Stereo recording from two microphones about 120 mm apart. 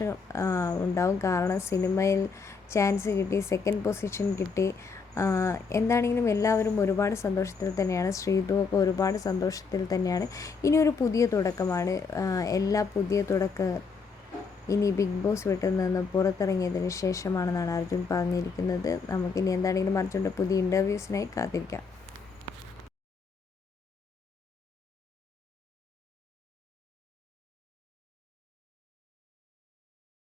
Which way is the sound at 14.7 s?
25° left (ahead or behind).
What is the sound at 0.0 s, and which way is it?
Speech, 25° left (ahead or behind).